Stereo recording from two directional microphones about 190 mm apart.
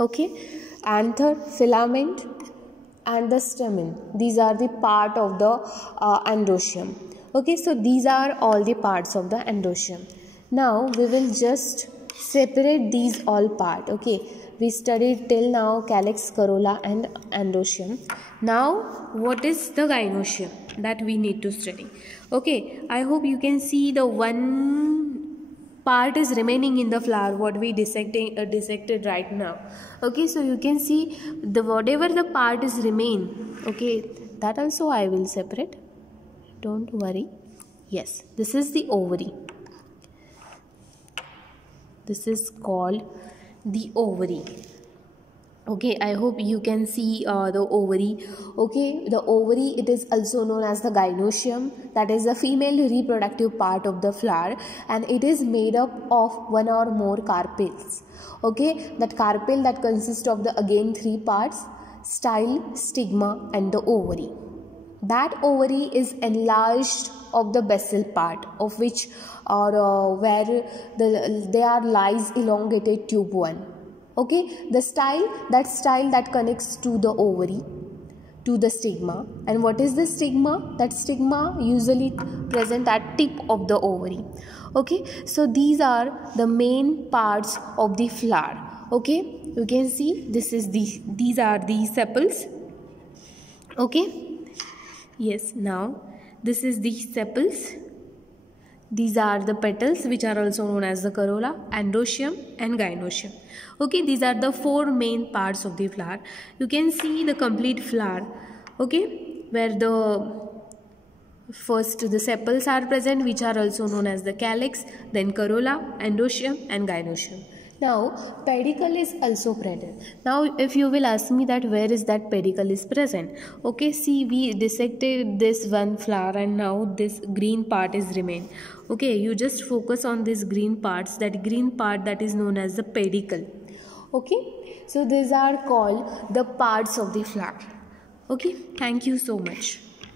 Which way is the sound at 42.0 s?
10° left (ahead or behind).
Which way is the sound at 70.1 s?
20° left (ahead or behind).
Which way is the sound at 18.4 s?
Centre (ahead or behind).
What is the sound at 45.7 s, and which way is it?
A woman's voice, centre (ahead or behind).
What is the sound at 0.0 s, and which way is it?
A woman's voice, 5° left (ahead or behind).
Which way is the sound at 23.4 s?
5° left (ahead or behind).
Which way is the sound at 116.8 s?
10° left (ahead or behind).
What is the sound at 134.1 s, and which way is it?
A woman's voice, 35° left (ahead or behind).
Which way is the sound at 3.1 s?
30° left (ahead or behind).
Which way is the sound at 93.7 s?
5° left (ahead or behind).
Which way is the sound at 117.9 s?
35° left (ahead or behind).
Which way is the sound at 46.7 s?
Centre (ahead or behind).